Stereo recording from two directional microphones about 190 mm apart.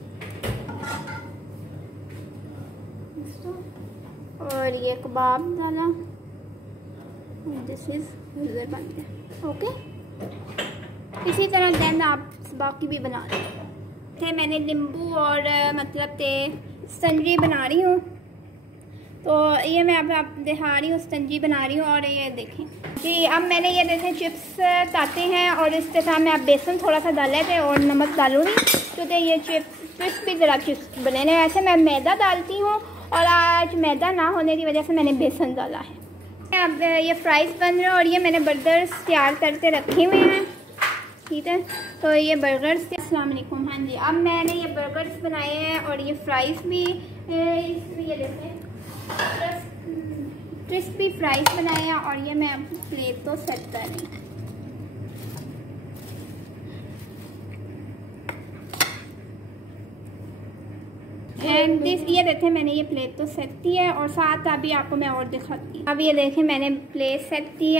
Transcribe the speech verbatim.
और ये कबाब डाला, दिस इज यूजर बन गया। ओके, इसी तरह देन आप बाकी भी बना थे। मैंने नींबू और मतलब थे स्पंजी बना रही हूँ, तो ये मैं अब आप दिखा रही हूँ स्पंजी बना रही हूँ। और ये देखें जी, अब मैंने ये जैसे चिप्स काटे हैं और इसके साथ में आप बेसन थोड़ा सा डाले थे और नमक डालूँगी, तो ये चिप्स क्रिस्पी ज़रा चिप्स बने हैं। ऐसे मैं मैदा डालती हूँ और आज मैदा ना होने की वजह से मैंने बेसन डाला है। अब ये फ्राइज़ बन रहे हैं और ये मैंने बर्गर्स तैयार करके रखे हुए हैं, ठीक है। तो ये बर्गर्स, अस्सलाम वालेकुम। हाँ जी, अब मैंने ये बर्गर्स बनाए हैं और ये फ्राइज़ भी इसमें ये देखें क्रिस्पी फ्राइज़ बनाए हैं और ये मैं अपनी प्लेट तो सेट कर रही हूँ। एंड दिस ये देखें मैंने ये प्लेट तो सेट की है और साथ अभी आपको मैं और दिखाती हूँ। अब ये देखें मैंने प्लेट सेट की है।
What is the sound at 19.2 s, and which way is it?
A woman's voice, 30° right (ahead or behind).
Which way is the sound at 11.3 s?
20° right (ahead or behind).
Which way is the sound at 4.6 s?
15° right (ahead or behind).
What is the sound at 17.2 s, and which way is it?
A woman's voice, 40° right (ahead or behind).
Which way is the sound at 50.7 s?
10° right (ahead or behind).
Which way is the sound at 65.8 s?
10° right (ahead or behind).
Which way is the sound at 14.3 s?
30° right (ahead or behind).